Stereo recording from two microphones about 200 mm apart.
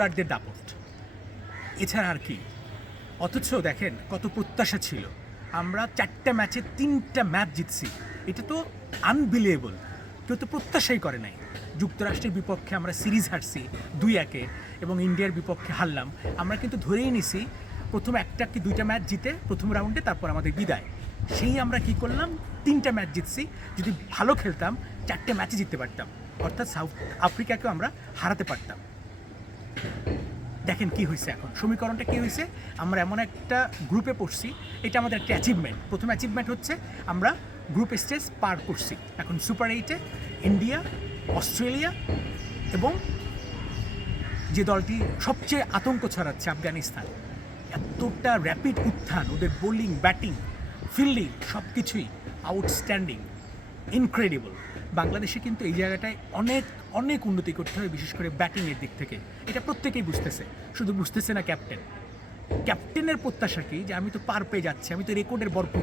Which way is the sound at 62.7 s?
5° right (ahead or behind).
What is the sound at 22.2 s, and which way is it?
Speech, 5° right (ahead or behind).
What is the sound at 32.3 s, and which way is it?
Speech, centre (ahead or behind).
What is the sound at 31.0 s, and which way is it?
Speech, 5° right (ahead or behind).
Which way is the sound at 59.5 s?
5° right (ahead or behind).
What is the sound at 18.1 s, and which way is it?
Speech, 5° right (ahead or behind).